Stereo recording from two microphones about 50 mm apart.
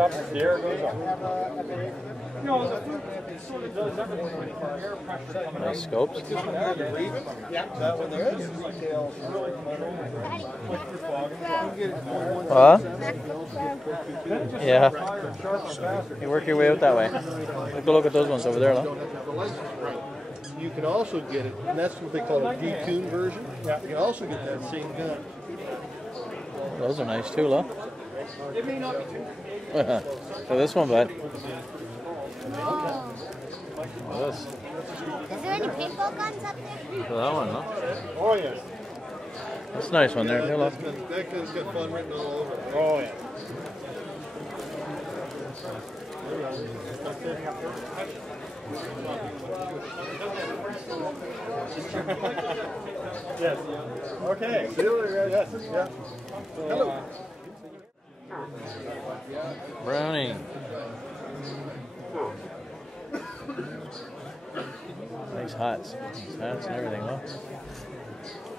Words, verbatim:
There it goes up. You know, the food sort of does everything with air pressure coming out. Scopes? Yeah, that one there is. Really huh? Yeah. You work your way out that way. Take a look at those ones over there, though. You can also get it, and that's what they call a detune version. You can also get that same gun. Those are nice too, huh? It may not be too. So this one, bud. Oh. This. Is there any paintball guns up there? So that one, huh? Oh yes. That's a nice one there, too, look. That gun's got fun written all over it. Oh yeah. Yes. Okay. Yes. Yeah. Hello. Browning. Nice hats. Nice hats and everything, look.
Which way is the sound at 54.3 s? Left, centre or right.
Right.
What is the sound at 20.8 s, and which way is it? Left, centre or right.
Speech, right.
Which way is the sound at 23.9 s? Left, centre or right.
Right.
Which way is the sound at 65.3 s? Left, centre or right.
Centre.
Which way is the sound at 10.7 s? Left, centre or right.
Centre.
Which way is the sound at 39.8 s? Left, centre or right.
Centre.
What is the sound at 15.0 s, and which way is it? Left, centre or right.
Speech, centre.